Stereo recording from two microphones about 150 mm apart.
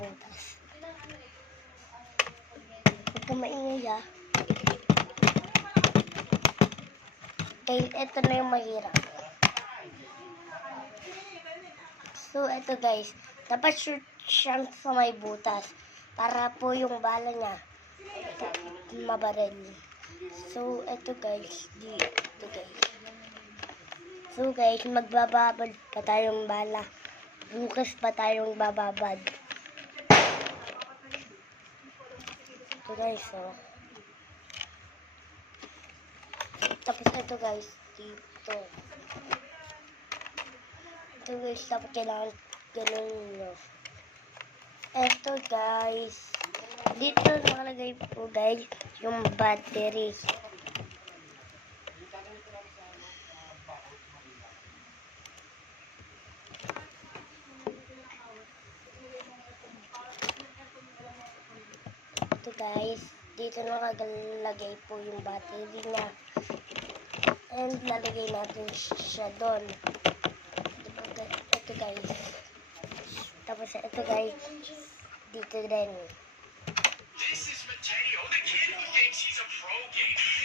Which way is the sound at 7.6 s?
20° left (ahead or behind).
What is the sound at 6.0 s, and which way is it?
Fireworks, 40° left (ahead or behind).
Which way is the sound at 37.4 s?
25° left (ahead or behind).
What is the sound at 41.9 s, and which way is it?
Speech, 30° left (ahead or behind).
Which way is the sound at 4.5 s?
40° left (ahead or behind).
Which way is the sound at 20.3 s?
25° left (ahead or behind).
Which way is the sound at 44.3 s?
15° left (ahead or behind).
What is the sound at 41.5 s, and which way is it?
A woman's voice, 55° left (ahead or behind).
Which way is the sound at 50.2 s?
45° left (ahead or behind).